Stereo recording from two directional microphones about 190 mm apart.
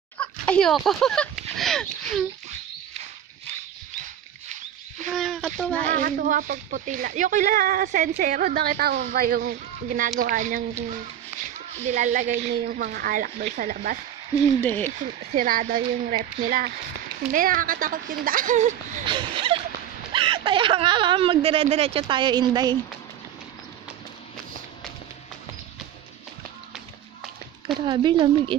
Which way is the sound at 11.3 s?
40° right (ahead or behind).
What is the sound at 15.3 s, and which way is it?
Speech, 45° right (ahead or behind).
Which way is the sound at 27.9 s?
25° right (ahead or behind).